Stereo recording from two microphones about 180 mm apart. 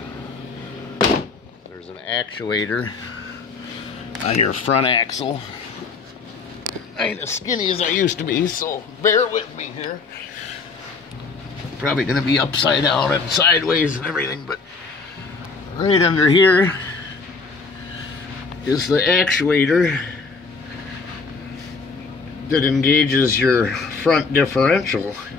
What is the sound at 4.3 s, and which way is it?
Speech, 30° left (ahead or behind).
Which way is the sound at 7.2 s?
15° left (ahead or behind).